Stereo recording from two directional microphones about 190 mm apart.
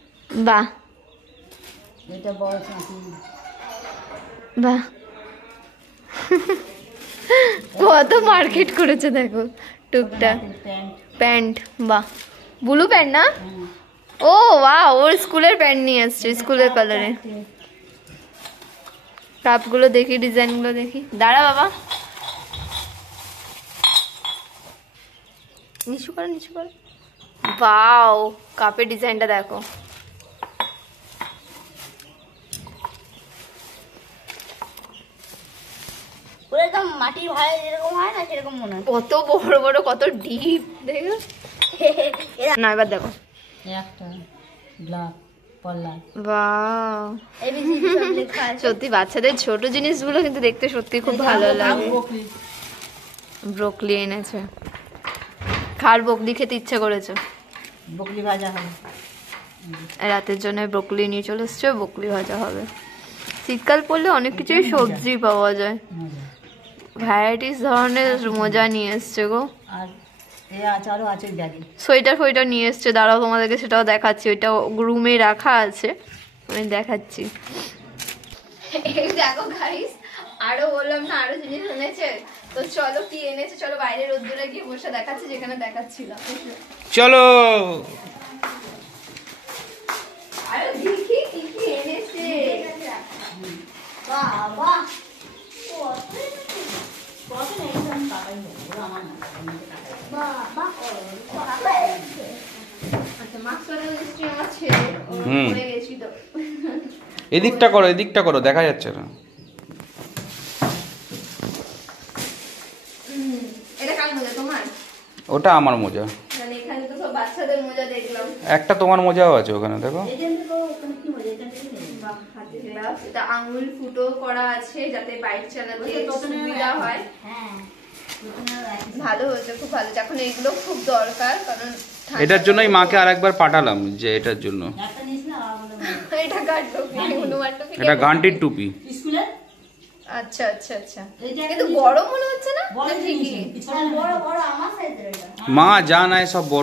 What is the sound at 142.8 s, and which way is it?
A woman's voice, 30° right (ahead or behind).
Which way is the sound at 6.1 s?
10° right (ahead or behind).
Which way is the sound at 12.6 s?
20° left (ahead or behind).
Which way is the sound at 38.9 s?
Centre (ahead or behind).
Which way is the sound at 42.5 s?
5° left (ahead or behind).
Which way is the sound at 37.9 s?
15° right (ahead or behind).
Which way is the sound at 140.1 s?
5° right (ahead or behind).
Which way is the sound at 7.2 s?
10° right (ahead or behind).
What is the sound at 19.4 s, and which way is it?
A woman's voice, 10° right (ahead or behind).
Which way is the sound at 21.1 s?
10° right (ahead or behind).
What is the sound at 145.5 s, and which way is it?
A man's voice, centre (ahead or behind).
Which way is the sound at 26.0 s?
10° right (ahead or behind).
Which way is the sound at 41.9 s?
10° right (ahead or behind).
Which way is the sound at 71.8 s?
Centre (ahead or behind).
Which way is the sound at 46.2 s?
Centre (ahead or behind).